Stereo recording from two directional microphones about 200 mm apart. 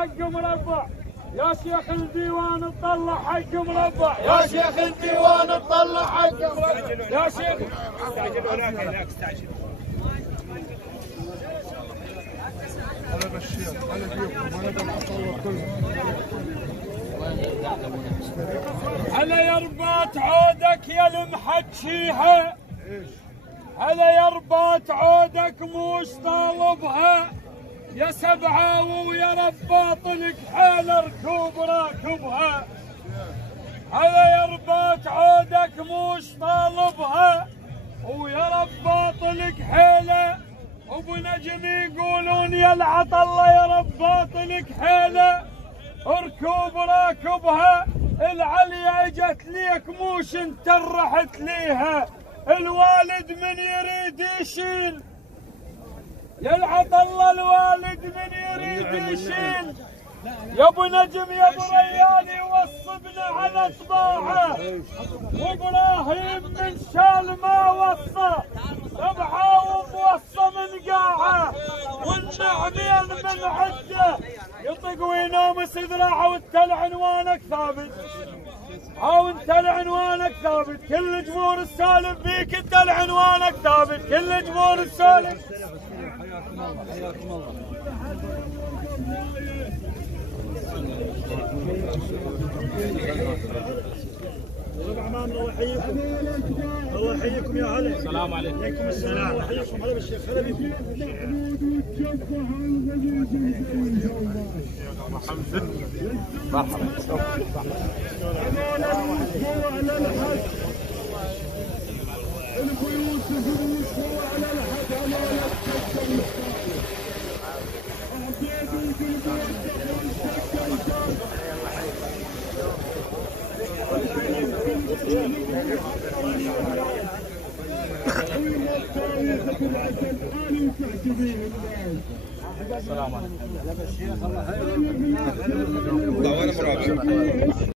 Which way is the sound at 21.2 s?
35° right (ahead or behind).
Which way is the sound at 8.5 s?
50° right (ahead or behind).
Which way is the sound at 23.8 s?
35° right (ahead or behind).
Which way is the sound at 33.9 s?
45° right (ahead or behind).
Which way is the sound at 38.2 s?
40° right (ahead or behind).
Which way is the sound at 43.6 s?
40° left (ahead or behind).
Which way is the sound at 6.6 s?
45° right (ahead or behind).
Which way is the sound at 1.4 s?
30° left (ahead or behind).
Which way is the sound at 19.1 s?
50° right (ahead or behind).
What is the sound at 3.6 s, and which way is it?
Chant, 25° right (ahead or behind).